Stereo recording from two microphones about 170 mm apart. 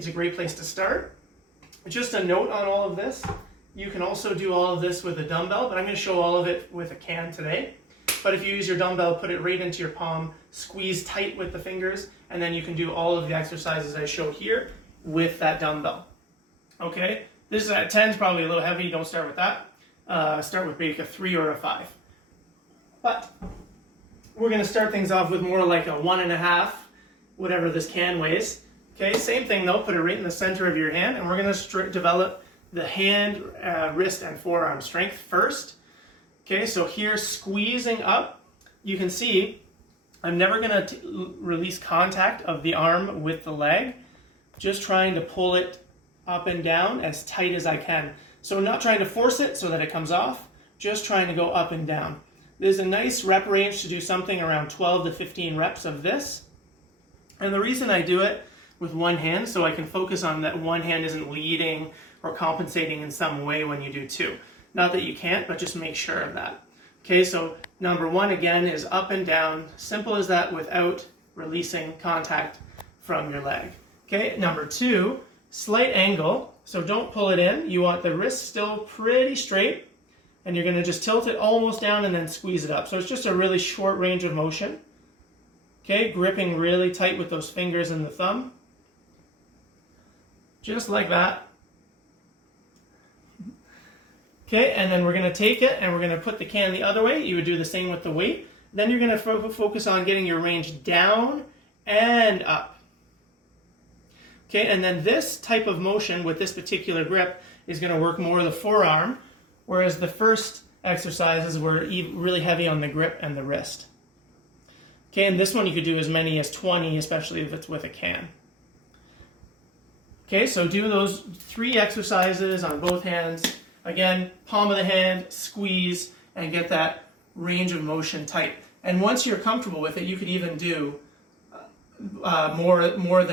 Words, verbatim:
is a great place to start. Just a note on all of this, you can also do all of this with a dumbbell, but I'm going to show all of it with a can today. But if you use your dumbbell, put it right into your palm, squeeze tight with the fingers, and then you can do all of the exercises I show here with that dumbbell. Okay, this is at ten is probably a little heavy, don't start with that. Uh, start with maybe a three or a five. But we're going to start things off with more like a one and a half, whatever this can weighs. Okay, same thing though, put it right in the center of your hand, and we're going to develop the hand, uh, wrist, and forearm strength first. Okay, so here, squeezing up, you can see I'm never going to release contact of the arm with the leg, just trying to pull it up and down as tight as I can. So I'm not trying to force it so that it comes off, just trying to go up and down. There's a nice rep range to do something around twelve to fifteen reps of this. And the reason I do it with one hand, so I can focus on that one hand isn't leading or compensating in some way when you do two. Not that you can't, but just make sure of that. Okay, so number one again is up and down, simple as that, without releasing contact from your leg. Okay, number two, slight angle, so don't pull it in. You want the wrist still pretty straight, and you're going to just tilt it almost down and then squeeze it up. So it's just a really short range of motion. Okay, gripping really tight with those fingers and the thumb. Just like that. Okay, and then we're going to take it and we're going to put the can the other way. You would do the same with the weight. Then you're going to fo- focus on getting your range down and up. Okay, and then this type of motion with this particular grip is going to work more the forearm, whereas the first exercises were really heavy on the grip and the wrist. Okay, and this one you could do as many as twenty, especially if it's with a can. Okay, so do those three exercises on both hands. Again, palm of the hand, squeeze, and get that range of motion tight. And once you're comfortable with it, you could even do uh, more, more than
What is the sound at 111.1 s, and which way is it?
Speech, 35° left (ahead or behind).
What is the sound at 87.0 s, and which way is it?
Speech, 40° left (ahead or behind).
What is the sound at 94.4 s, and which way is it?
Speech, 35° left (ahead or behind).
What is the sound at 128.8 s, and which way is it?
Speech, 20° left (ahead or behind).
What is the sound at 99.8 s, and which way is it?
Speech, 50° left (ahead or behind).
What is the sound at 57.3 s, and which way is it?
Speech, 25° left (ahead or behind).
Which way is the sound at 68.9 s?
20° left (ahead or behind).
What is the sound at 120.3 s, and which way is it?
Speech, 30° left (ahead or behind).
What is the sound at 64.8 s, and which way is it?
Speech, 15° left (ahead or behind).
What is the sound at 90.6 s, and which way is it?
Speech, 30° left (ahead or behind).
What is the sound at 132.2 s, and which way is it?
Speech, 20° left (ahead or behind).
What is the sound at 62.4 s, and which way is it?
Speech, 15° left (ahead or behind).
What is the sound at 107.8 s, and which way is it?
Speech, 50° left (ahead or behind).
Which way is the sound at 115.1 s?
45° left (ahead or behind).